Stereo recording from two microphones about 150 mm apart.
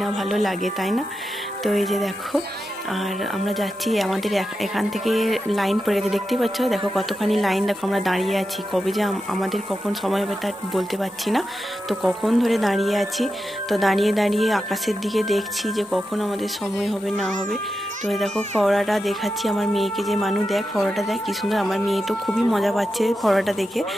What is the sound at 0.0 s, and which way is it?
Speech, centre (ahead or behind).